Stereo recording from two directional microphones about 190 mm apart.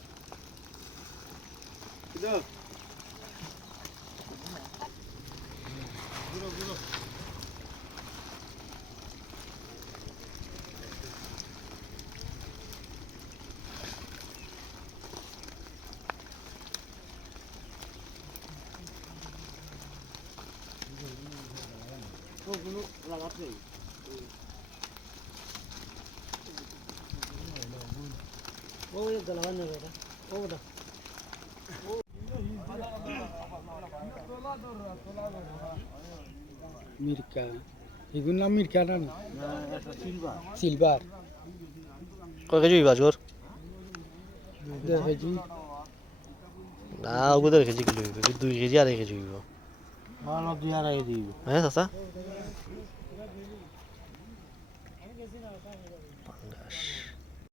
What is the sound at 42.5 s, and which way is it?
Speech, centre (ahead or behind).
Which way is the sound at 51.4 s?
5° right (ahead or behind).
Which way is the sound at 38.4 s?
60° left (ahead or behind).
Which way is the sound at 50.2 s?
15° right (ahead or behind).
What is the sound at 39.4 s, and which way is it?
Speech, 10° left (ahead or behind).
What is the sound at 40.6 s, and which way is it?
Speech, 40° left (ahead or behind).